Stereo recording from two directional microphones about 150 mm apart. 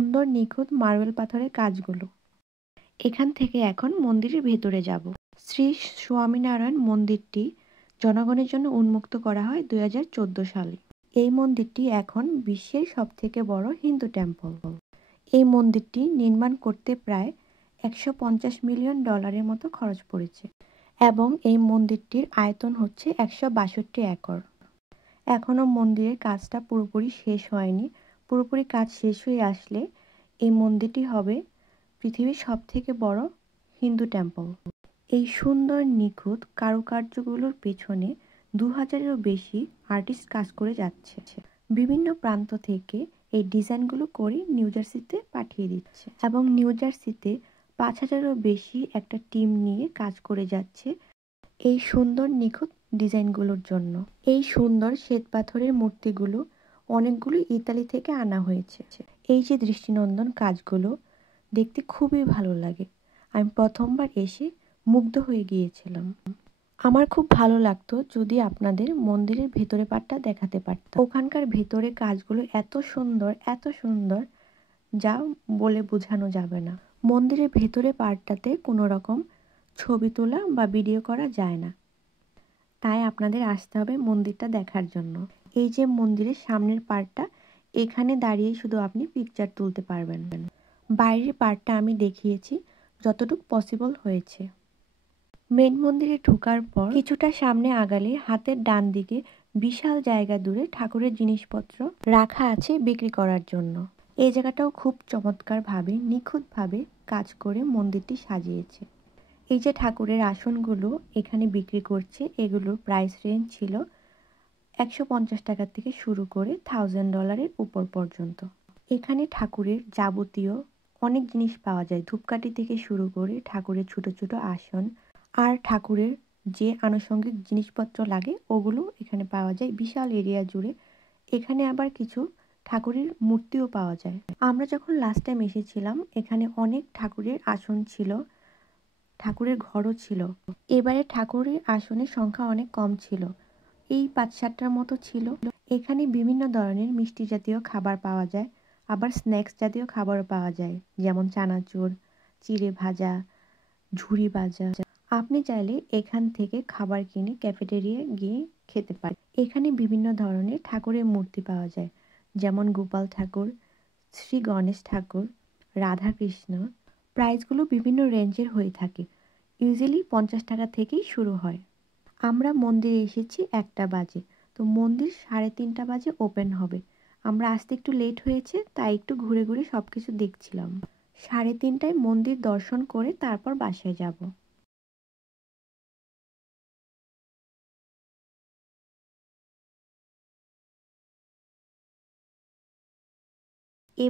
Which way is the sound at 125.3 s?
35° right (ahead or behind).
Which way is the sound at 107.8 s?
30° right (ahead or behind).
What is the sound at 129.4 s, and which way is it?
Speech, 30° right (ahead or behind).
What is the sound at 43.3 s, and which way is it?
Speech, 25° right (ahead or behind).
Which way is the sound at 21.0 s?
40° right (ahead or behind).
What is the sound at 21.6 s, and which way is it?
A woman's voice, 30° right (ahead or behind).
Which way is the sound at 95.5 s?
40° right (ahead or behind).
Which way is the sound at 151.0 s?
25° right (ahead or behind).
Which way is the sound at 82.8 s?
35° right (ahead or behind).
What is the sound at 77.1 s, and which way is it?
Speech, 40° right (ahead or behind).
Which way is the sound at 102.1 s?
45° right (ahead or behind).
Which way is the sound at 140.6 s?
35° right (ahead or behind).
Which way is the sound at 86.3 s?
25° right (ahead or behind).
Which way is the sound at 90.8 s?
40° right (ahead or behind).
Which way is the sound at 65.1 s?
35° right (ahead or behind).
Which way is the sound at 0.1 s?
35° right (ahead or behind).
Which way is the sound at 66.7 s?
50° right (ahead or behind).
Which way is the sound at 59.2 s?
40° right (ahead or behind).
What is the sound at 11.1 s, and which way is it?
Speech, 35° right (ahead or behind).